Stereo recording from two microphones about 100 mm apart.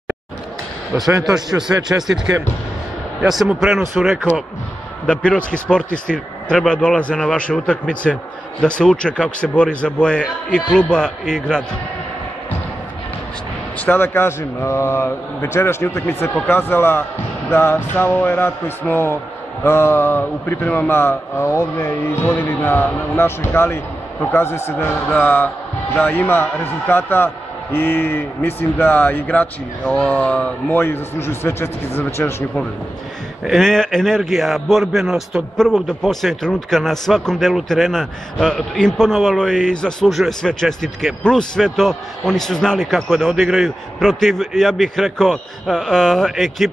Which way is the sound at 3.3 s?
5° right (ahead or behind).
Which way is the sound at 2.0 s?
40° right (ahead or behind).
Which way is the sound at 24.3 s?
25° left (ahead or behind).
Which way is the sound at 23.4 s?
25° left (ahead or behind).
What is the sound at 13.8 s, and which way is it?
A man's voice, 25° left (ahead or behind).